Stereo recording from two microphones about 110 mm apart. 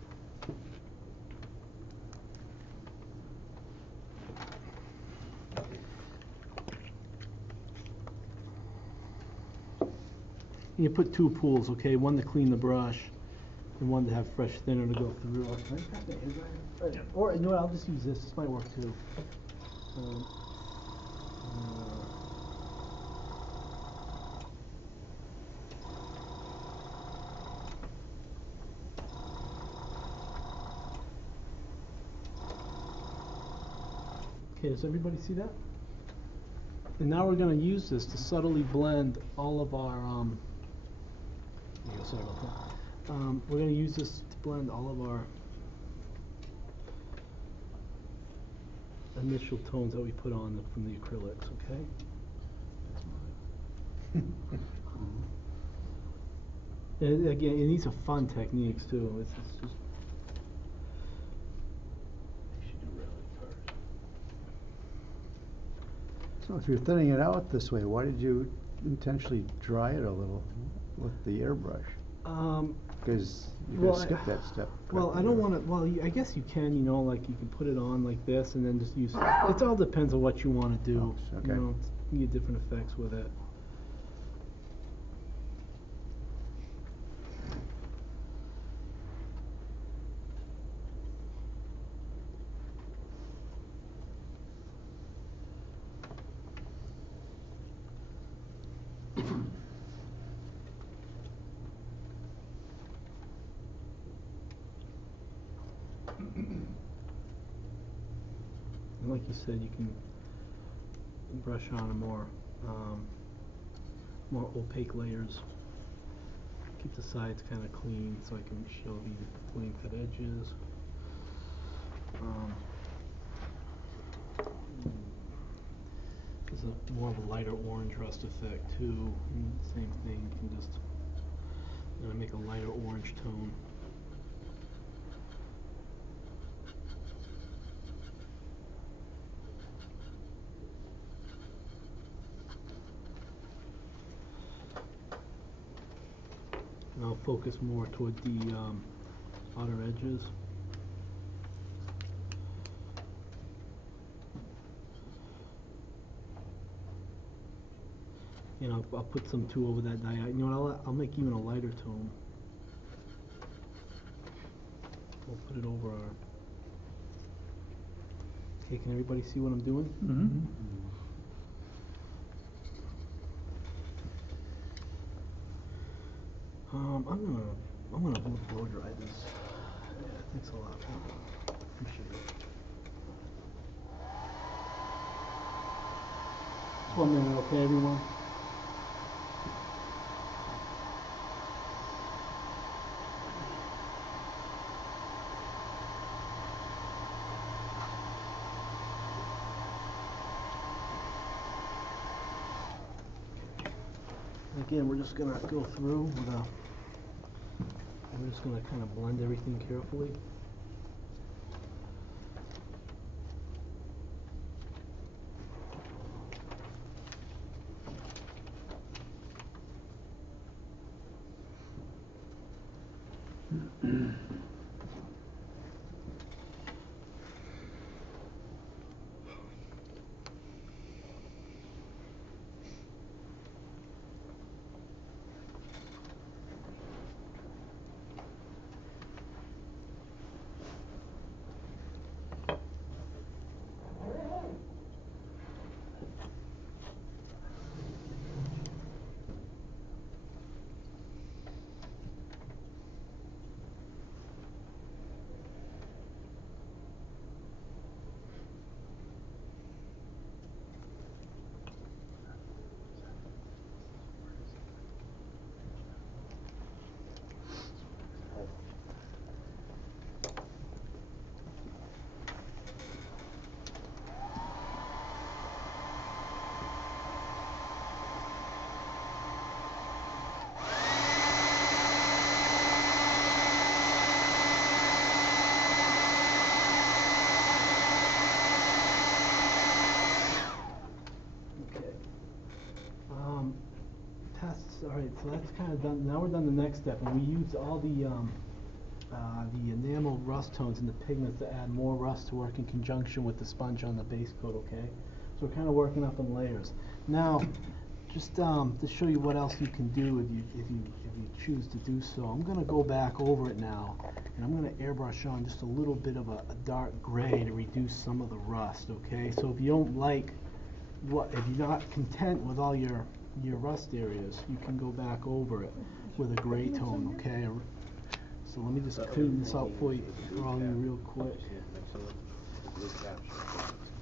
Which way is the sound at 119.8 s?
25° left (ahead or behind).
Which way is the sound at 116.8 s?
20° left (ahead or behind).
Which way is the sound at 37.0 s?
35° left (ahead or behind).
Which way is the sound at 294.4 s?
25° left (ahead or behind).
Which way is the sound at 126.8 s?
20° left (ahead or behind).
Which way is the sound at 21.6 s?
40° left (ahead or behind).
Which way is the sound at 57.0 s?
20° left (ahead or behind).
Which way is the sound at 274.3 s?
30° left (ahead or behind).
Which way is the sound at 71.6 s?
35° right (ahead or behind).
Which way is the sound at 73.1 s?
35° right (ahead or behind).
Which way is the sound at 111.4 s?
20° left (ahead or behind).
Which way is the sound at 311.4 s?
30° left (ahead or behind).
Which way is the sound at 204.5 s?
30° left (ahead or behind).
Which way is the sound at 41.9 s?
35° left (ahead or behind).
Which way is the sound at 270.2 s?
15° left (ahead or behind).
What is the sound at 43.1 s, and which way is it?
Speech, 25° left (ahead or behind).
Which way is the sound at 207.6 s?
35° right (ahead or behind).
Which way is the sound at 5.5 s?
20° left (ahead or behind).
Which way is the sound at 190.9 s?
30° left (ahead or behind).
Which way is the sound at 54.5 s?
30° right (ahead or behind).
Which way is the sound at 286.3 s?
25° left (ahead or behind).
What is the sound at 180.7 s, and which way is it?
Speech, 30° left (ahead or behind).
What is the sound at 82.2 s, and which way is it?
Speech, 20° left (ahead or behind).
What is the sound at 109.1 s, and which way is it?
Speech, 20° left (ahead or behind).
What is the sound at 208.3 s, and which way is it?
Speech, 20° left (ahead or behind).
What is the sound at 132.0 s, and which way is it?
Speech, 20° left (ahead or behind).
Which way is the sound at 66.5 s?
35° right (ahead or behind).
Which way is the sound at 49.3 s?
25° left (ahead or behind).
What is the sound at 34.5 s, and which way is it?
Speech, 30° left (ahead or behind).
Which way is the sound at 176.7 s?
20° left (ahead or behind).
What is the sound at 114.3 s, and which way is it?
Speech, 20° left (ahead or behind).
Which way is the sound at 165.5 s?
20° left (ahead or behind).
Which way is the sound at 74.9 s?
30° left (ahead or behind).